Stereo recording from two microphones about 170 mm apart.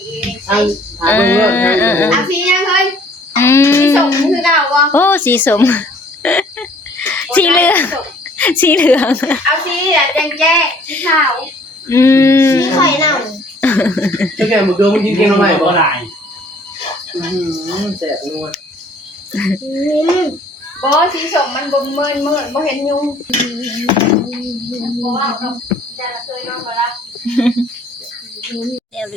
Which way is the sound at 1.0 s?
10° left (ahead or behind).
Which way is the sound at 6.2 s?
10° left (ahead or behind).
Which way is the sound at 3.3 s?
15° left (ahead or behind).